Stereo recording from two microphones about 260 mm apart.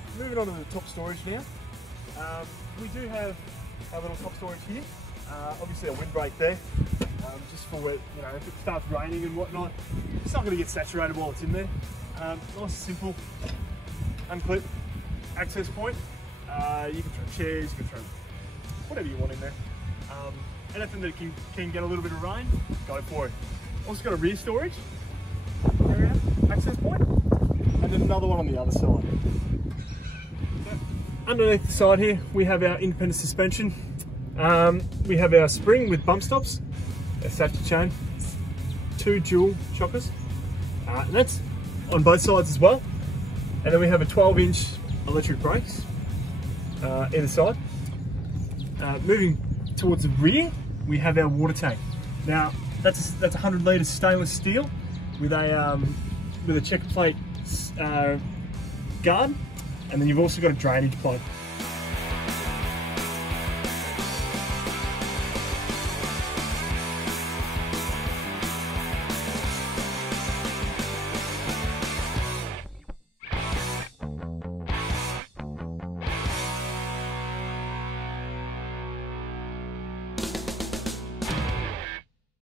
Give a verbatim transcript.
Moving on to the top storage now. Um, we do have our little top storage here. Uh, obviously a windbreak there, um, just for where, you know, if it starts raining and whatnot, it's not going to get saturated while it's in there. Um, nice, simple, unclip access point. Uh, you can throw chairs, you can throw whatever you want in there. Um, anything that can, can get a little bit of rain, go for it. Also got a rear storage area, access point, and then another one on the other side. Underneath the side here, we have our independent suspension. Um, we have our spring with bump stops, our safety chain, two dual shockers, uh, and that's on both sides as well. And then we have a twelve inch electric brakes uh, either side. Uh, moving towards the rear, we have our water tank. Now that's that's one hundred litres stainless steel with a um, with a checker plate uh, guard. And then you've also got a drainage pipe.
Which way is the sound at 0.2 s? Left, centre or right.
Centre.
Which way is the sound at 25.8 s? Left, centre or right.
Centre.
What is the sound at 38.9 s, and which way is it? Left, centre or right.
Speech, centre.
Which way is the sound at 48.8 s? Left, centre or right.
Centre.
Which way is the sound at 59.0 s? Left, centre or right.
Left.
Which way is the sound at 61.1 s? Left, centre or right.
Centre.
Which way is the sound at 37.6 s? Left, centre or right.
Centre.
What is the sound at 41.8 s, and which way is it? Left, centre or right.
Speech, centre.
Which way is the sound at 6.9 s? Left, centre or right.
Centre.